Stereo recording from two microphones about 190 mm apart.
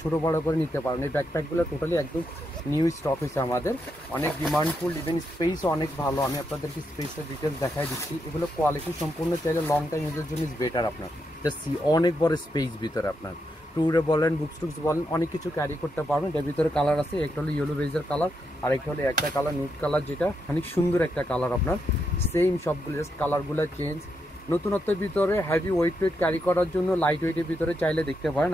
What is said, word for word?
ছোটো বড়ো করে নিতে পারেন। এই ব্যাকপ্যাকগুলো টোটালি একদম নিউ স্টক হয়েছে আমাদের, অনেক ডিমান্ডফুল, ইভেন স্পেসও অনেক ভালো। আমি আপনাদেরকে স্পেসের ডিটেলস দেখাই দিচ্ছি। এগুলো কোয়ালিটি সম্পূর্ণ চাইলে লং টাইম ইউজের জন্য ইজ বেটার। আপনার জাস্ট সি অনেক বড় স্পেস ভিতরে, আপনার ট্যুরে বলেন বুকস টুকস বলেন অনেক কিছু ক্যারি করতে পারবেন। এটার ভিতরে কালার আছে, একটা হলো ইয়েলো বেজের কালার, আর একটা হলো একটা কালার নুট কালার, যেটা অনেক সুন্দর একটা কালার। আপনার সেম সবগুলো জাস্ট কালারগুলো চেঞ্জ। নতুনত্বের ভিতরে হেভি ওয়েট ওয়েট ক্যারি করার জন্য লাইট ওয়েটের ভিতরে চাইলে দেখতে পারেন।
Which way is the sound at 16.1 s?
5° left (ahead or behind).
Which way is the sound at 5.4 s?
20° left (ahead or behind).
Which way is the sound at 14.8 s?
15° left (ahead or behind).